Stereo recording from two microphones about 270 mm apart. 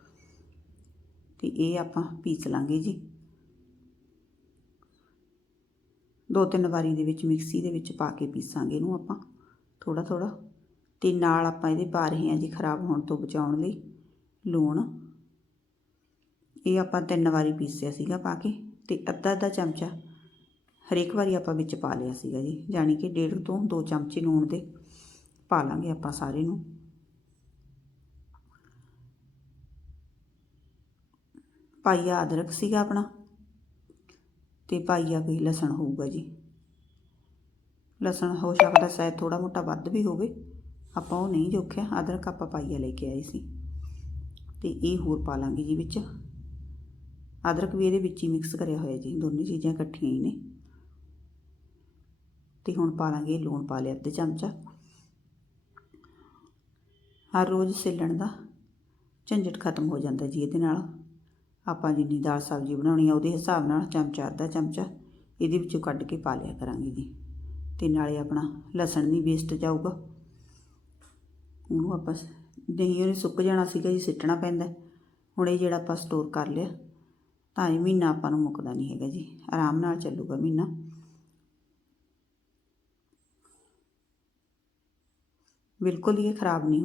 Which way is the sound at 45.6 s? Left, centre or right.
Left.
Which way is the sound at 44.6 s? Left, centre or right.
Centre.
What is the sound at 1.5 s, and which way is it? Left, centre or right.
Speech, centre.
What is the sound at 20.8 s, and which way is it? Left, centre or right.
A woman's voice, centre.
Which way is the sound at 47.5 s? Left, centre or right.
Centre.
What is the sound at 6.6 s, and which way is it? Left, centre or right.
A woman's voice, centre.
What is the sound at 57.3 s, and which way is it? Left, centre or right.
A woman's voice, centre.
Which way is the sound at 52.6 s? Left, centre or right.
Centre.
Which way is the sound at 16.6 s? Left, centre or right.
Centre.